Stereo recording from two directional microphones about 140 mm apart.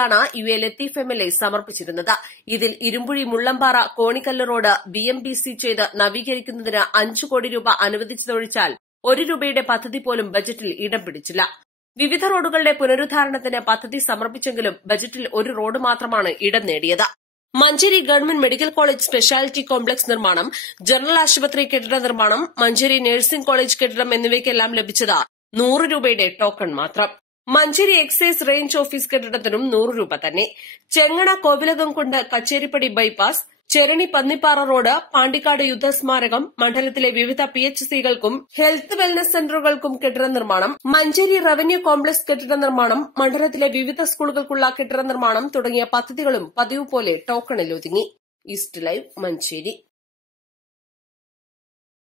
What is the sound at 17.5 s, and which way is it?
Speech, 30° left (ahead or behind).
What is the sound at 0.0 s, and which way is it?
A woman's voice, 15° left (ahead or behind).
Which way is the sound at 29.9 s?
20° left (ahead or behind).